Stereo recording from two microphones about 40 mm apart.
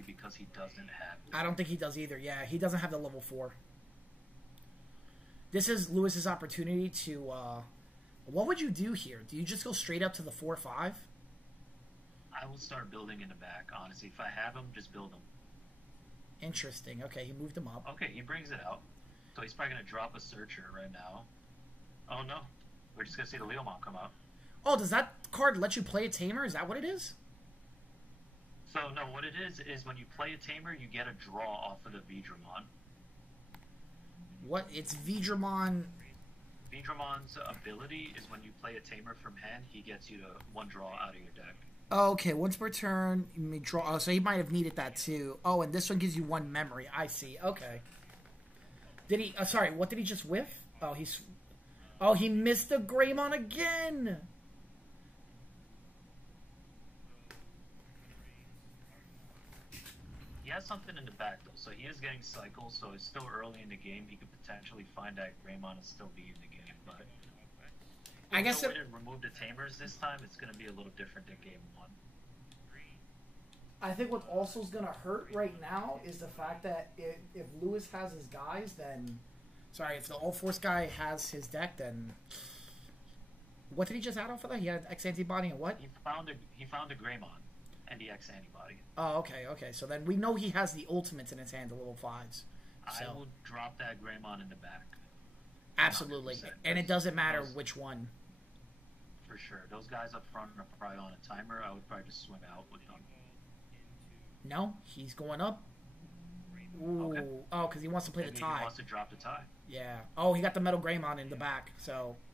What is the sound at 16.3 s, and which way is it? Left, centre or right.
Speech, centre.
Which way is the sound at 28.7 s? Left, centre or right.
Centre.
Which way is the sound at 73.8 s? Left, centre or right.
Centre.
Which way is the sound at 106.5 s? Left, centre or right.
Centre.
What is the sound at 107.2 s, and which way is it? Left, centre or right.
A man's voice, centre.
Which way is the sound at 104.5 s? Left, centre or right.
Centre.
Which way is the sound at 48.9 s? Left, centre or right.
Right.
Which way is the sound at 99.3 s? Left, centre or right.
Centre.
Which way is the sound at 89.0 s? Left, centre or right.
Centre.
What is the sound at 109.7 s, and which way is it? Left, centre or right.
Speech, centre.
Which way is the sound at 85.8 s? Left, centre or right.
Centre.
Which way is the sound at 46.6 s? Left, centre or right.
Right.